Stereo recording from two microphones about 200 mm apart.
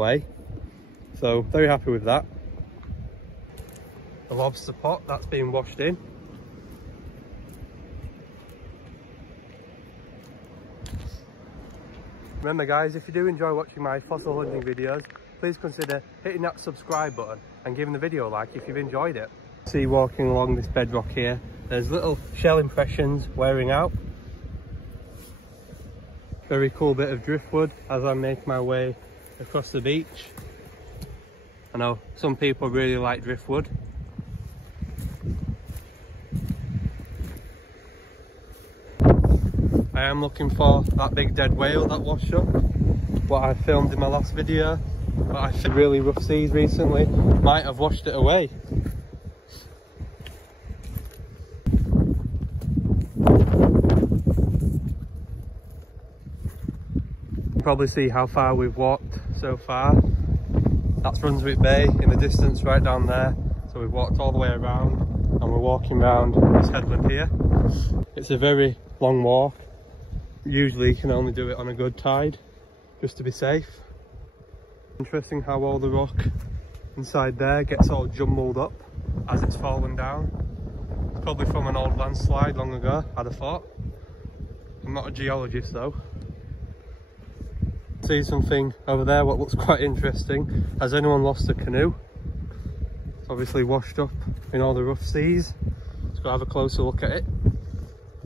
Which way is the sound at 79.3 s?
10° left (ahead or behind).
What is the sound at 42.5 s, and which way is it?
Speech, centre (ahead or behind).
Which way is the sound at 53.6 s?
20° right (ahead or behind).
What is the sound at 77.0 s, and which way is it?
Speech, 15° left (ahead or behind).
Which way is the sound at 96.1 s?
25° left (ahead or behind).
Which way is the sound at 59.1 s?
10° left (ahead or behind).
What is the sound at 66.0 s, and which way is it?
Speech, 25° left (ahead or behind).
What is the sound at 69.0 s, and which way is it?
Speech, 45° left (ahead or behind).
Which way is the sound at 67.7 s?
25° left (ahead or behind).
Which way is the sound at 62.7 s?
5° right (ahead or behind).